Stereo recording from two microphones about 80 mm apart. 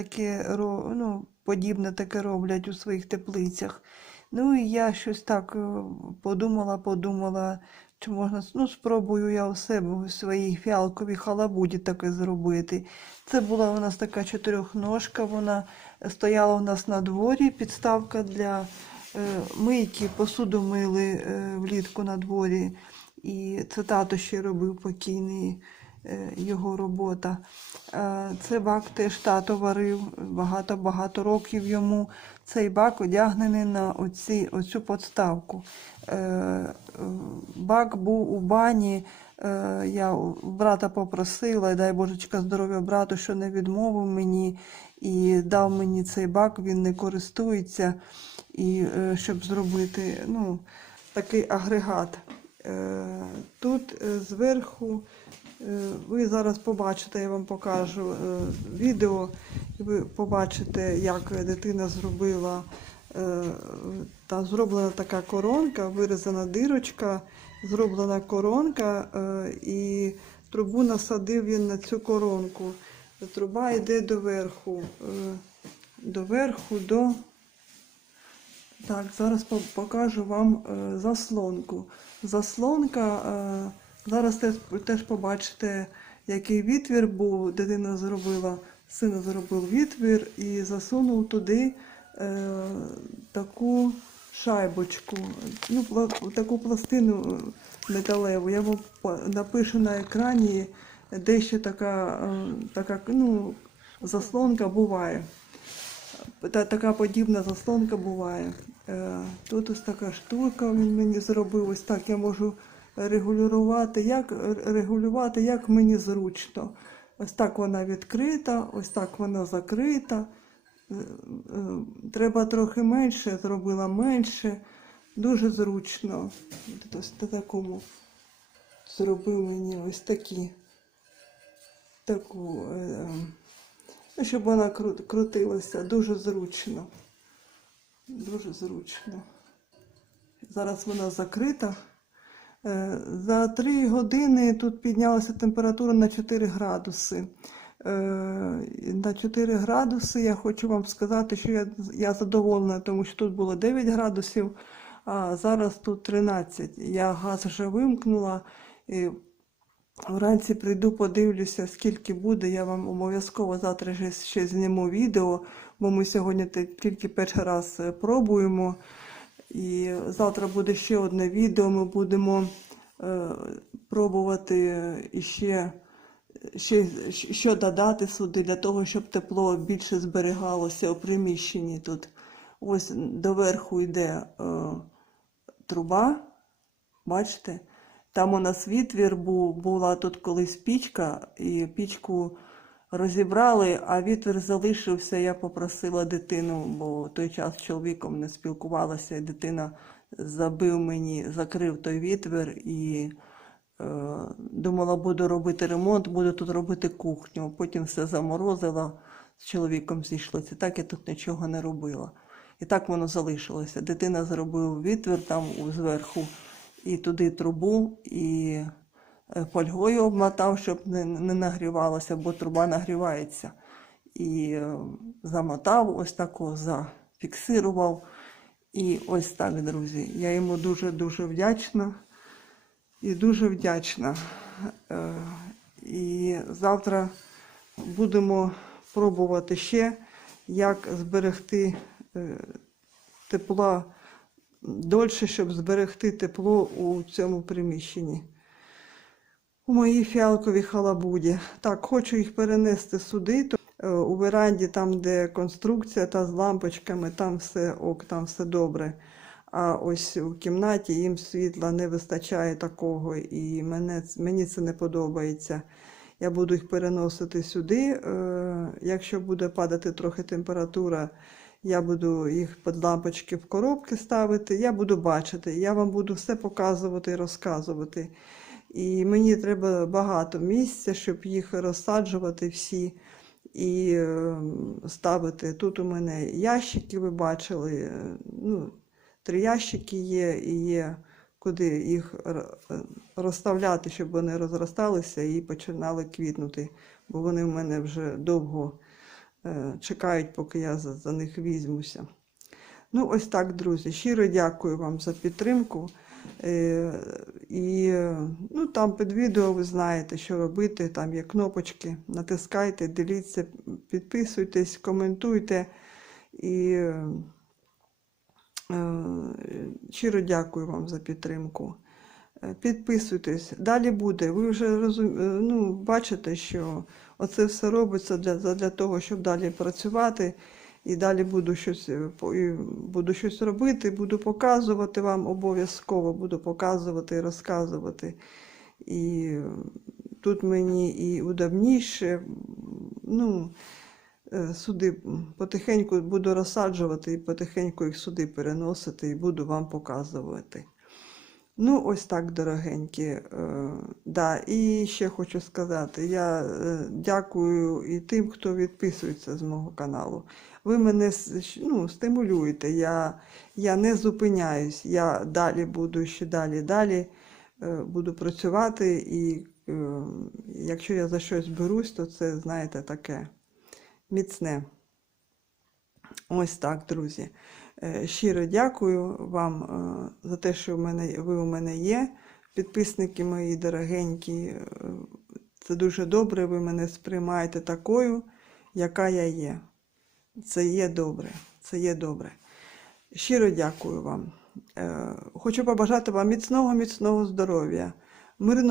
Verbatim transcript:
таке, ну, подібне таке роблять у своїх теплицях. Ну і я щось так подумала, подумала, чи можна, ну, спробую я у себе у своїй фіалковій халабуді таке зробити. Це була у нас така чотирьохножка, вона стояла у нас на дворі, підставка для е, мийки, посуду мили е, влітку на дворі. І це тато ще робив, покійний, е, його робота. Е, це бак теж тато варив, багато-багато років йому. Цей бак одягнений на оці, оцю подставку. Е, бак був у бані, е, я у брата попросила, дай божечка здоров'я брату, що не відмовив мені і дав мені цей бак, він не користується, і е, щоб зробити, ну, такий агрегат. Е, тут е, зверху, е, ви зараз побачите, я вам покажу е, відео, і ви побачите, як дитина зробила, е, та зроблена така коронка, вирізана дирочка, зроблена коронка, е, і трубу насадив він на цю коронку. Труба йде доверху, е, доверху до, так, зараз покажу вам е, заслонку. Заслонка, е, зараз теж, теж побачите, який відвір був, дитина зробила, син зробив відвір і засунув туди е, таку шайбочку, ну, пла, таку пластину металеву. Я вам напишу на екрані, де ще така, е, така, ну, заслонка буває. Та, така подібна заслонка буває. Е, тут ось така штука він мені зробив, ось так я можу регулювати, як, регулювати, як мені зручно. Ось так вона відкрита, ось так вона закрита. Треба трохи менше, зробила менше. Дуже зручно. Ось на такому зробив мені ось такі, таку, щоб вона крутилася. Дуже зручно. Дуже зручно. Зараз вона закрита. За три години тут піднялася температура на чотири градуси. На чотири градуси я хочу вам сказати, що я, я задоволена, тому що тут було дев'ять градусів, а зараз тут тринадцять. Я газ вже вимкнула. І вранці прийду, подивлюся, скільки буде. Я вам обов'язково завтра ще зніму відео, бо ми сьогодні тільки перший раз пробуємо. І завтра буде ще одне відео, ми будемо е, пробувати іще, ще, що додати сюди, для того, щоб тепло більше зберігалося у приміщенні тут. Ось доверху йде е, труба, бачите? Там у нас відвір був, була тут колись пічка, і пічку розібрали, а відвір залишився. Я попросила дитину, бо в той час з чоловіком не спілкувалася, і дитина забив мені, закрив той відвір, і е, думала, буду робити ремонт, буду тут робити кухню. Потім все заморозила, з чоловіком зійшлося. Так я тут нічого не робила. І так воно залишилося. Дитина зробив відвір там зверху, і туди трубу, і фольгою обмотав, щоб не, не нагрівалося, бо труба нагрівається. І замотав, ось тако зафіксирував. І ось так, друзі. Я йому дуже-дуже вдячна. І дуже вдячна. І завтра будемо пробувати ще, як зберегти тепло дольше, щоб зберегти тепло у цьому приміщенні. У моїй фіалковій халабуді. Так, хочу їх перенести сюди. У веранді, там, де конструкція та з лампочками, там все ок, там все добре. А ось у кімнаті їм світла не вистачає такого, і мене, мені це не подобається. Я буду їх переносити сюди. Якщо буде падати трохи температура, я буду їх під лампочки в коробки ставити. Я буду бачити, я вам буду все показувати і розказувати. І мені треба багато місця, щоб їх розсаджувати всі і ставити. Тут у мене ящики, ви бачили, ну, три ящики є, і є куди їх розставляти, щоб вони розросталися і починали квітнути. Бо вони в мене вже довго чекають, поки я за, за них візьмуся. Ну, ось так, друзі. Щиро дякую вам за підтримку. І ну, там під відео ви знаєте, що робити. Там є кнопочки. Натискайте, діліться, підписуйтесь, коментуйте. І щиро дякую вам за підтримку. Підписуйтесь. Далі буде. Ви вже розум... ну, бачите, що оце все робиться для, для того, щоб далі працювати. І далі буду щось, буду щось робити, буду показувати вам обов'язково, буду показувати і розказувати. І тут мені і удобніше, ну, сюди потихеньку буду розсаджувати і потихеньку їх сюди переносити і буду вам показувати. Ну, ось так, дорогенькі. Да, і ще хочу сказати, я дякую і тим, хто відписується з мого каналу. Ви мене, ну, стимулюєте, я, я не зупиняюсь, я далі буду, ще далі, далі буду працювати, і якщо я за щось берусь, то це, знаєте, таке міцне. Ось так, друзі. Щиро дякую вам за те, що в мене, ви у мене є, підписники мої дорогенькі. Це дуже добре, ви мене сприймаєте такою, яка я є. Це є добре, це є добре. Щиро дякую вам. Хочу побажати вам міцного-міцного здоров'я, мирного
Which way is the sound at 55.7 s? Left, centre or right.
Right.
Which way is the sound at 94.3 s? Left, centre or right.
Left.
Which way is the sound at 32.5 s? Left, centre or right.
Centre.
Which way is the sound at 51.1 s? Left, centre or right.
Right.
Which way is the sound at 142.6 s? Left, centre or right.
Left.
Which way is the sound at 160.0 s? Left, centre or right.
Left.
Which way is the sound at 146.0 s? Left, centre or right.
Left.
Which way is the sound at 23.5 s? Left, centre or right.
Centre.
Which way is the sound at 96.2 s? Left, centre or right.
Left.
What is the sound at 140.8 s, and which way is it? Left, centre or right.
Speech, left.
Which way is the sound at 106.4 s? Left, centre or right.
Centre.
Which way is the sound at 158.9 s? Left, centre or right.
Left.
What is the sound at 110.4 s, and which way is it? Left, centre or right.
Speech, left.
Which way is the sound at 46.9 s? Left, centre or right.
Right.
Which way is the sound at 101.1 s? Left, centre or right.
Left.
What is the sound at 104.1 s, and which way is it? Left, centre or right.
Speech, centre.